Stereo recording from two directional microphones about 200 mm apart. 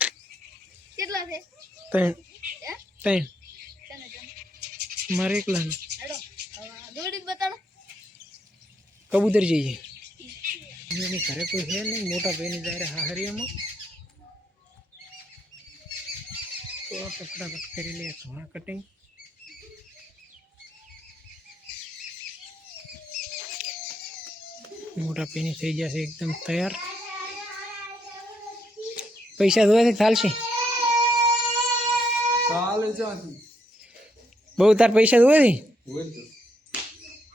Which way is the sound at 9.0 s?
5° right (ahead or behind).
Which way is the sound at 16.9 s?
5° right (ahead or behind).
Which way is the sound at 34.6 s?
5° right (ahead or behind).